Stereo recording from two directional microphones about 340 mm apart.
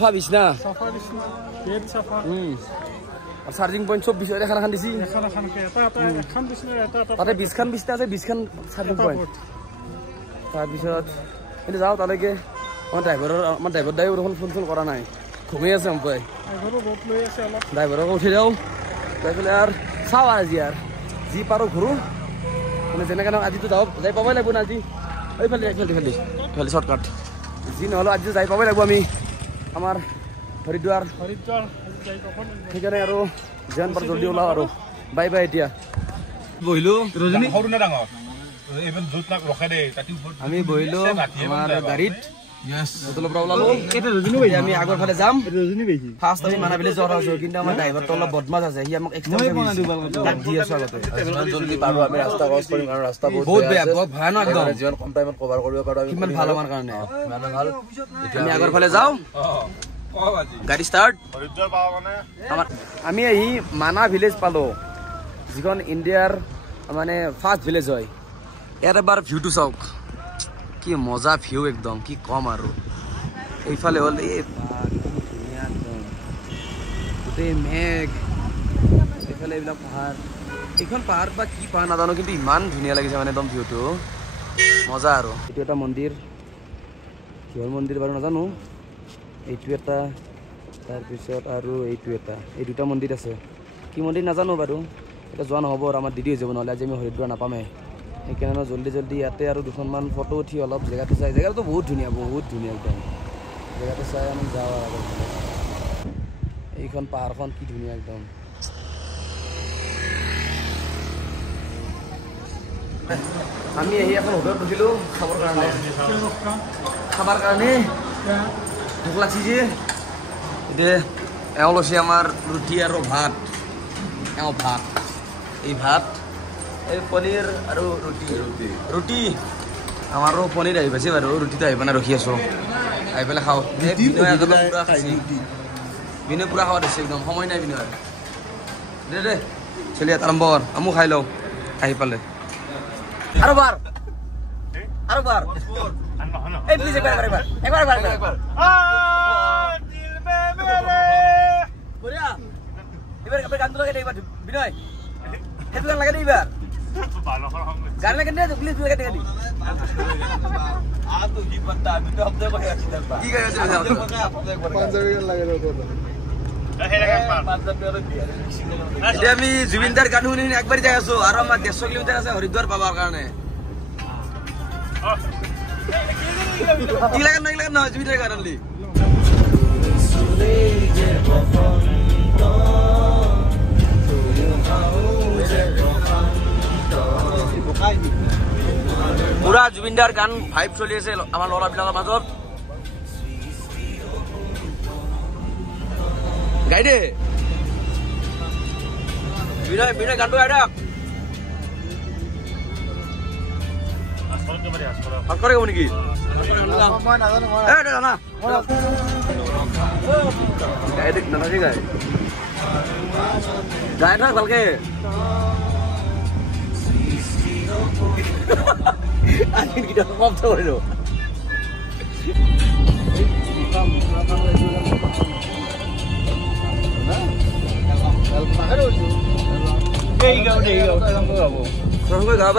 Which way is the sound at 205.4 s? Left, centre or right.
Centre.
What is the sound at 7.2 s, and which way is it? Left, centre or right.
Speech, centre.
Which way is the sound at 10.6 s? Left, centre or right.
Centre.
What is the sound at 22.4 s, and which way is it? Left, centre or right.
Vehicle, right.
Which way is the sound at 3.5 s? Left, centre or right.
Centre.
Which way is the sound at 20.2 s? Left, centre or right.
Centre.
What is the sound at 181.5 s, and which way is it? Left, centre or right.
Music, centre.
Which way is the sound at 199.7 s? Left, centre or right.
Centre.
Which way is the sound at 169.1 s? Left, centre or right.
Centre.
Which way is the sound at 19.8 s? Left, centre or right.
Right.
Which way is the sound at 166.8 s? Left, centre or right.
Centre.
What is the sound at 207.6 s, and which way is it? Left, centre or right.
Speech, centre.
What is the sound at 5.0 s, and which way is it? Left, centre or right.
Speech, left.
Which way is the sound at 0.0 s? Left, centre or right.
Centre.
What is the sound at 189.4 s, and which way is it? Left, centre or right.
A man's voice, centre.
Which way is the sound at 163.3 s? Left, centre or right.
Centre.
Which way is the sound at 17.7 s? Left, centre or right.
Centre.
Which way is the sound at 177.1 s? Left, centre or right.
Centre.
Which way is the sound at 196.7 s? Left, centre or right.
Right.